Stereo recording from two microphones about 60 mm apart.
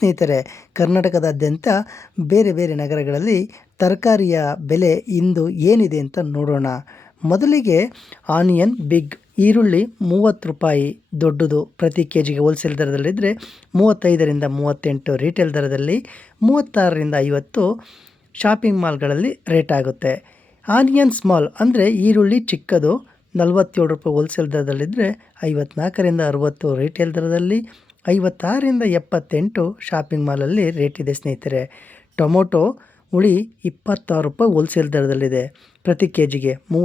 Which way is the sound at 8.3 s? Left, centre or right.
Left.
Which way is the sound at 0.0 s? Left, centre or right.
Left.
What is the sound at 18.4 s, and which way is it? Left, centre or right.
Speech, left.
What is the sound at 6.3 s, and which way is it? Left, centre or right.
Speech, left.